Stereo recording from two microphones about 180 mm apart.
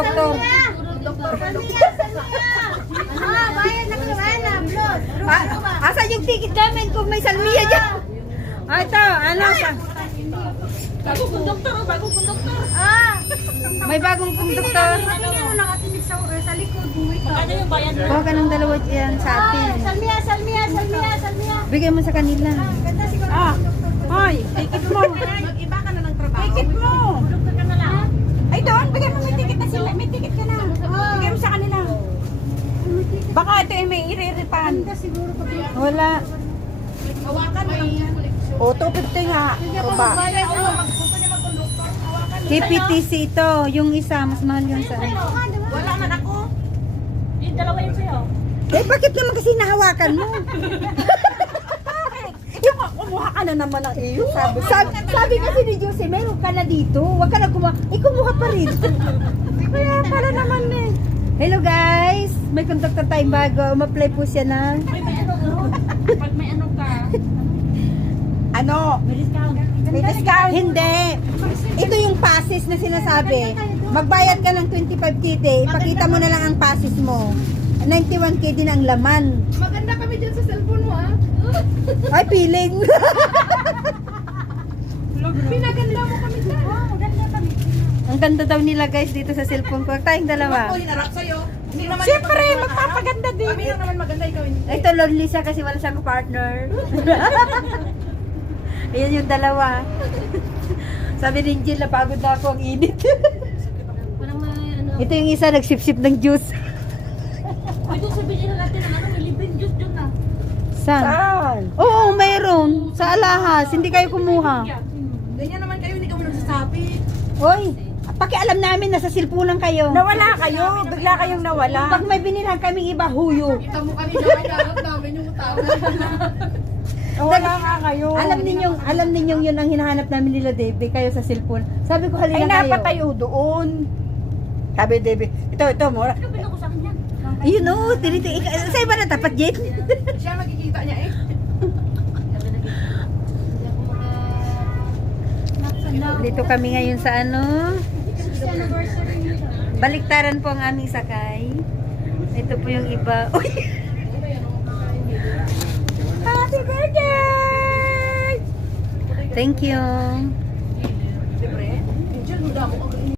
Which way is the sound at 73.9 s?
20° right (ahead or behind).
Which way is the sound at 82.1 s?
20° right (ahead or behind).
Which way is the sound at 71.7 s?
20° right (ahead or behind).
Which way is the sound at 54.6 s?
20° right (ahead or behind).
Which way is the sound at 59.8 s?
15° right (ahead or behind).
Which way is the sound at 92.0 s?
10° right (ahead or behind).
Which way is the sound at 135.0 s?
5° right (ahead or behind).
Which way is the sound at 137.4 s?
Centre (ahead or behind).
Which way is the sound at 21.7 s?
5° right (ahead or behind).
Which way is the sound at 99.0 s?
10° left (ahead or behind).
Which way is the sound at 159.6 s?
10° right (ahead or behind).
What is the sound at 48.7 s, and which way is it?
Speech, 20° right (ahead or behind).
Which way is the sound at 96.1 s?
10° left (ahead or behind).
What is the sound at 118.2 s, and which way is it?
A woman's voice, 5° right (ahead or behind).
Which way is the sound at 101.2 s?
5° left (ahead or behind).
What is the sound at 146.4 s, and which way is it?
Speech, 5° left (ahead or behind).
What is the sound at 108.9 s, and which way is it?
Vehicle, 20° left (ahead or behind).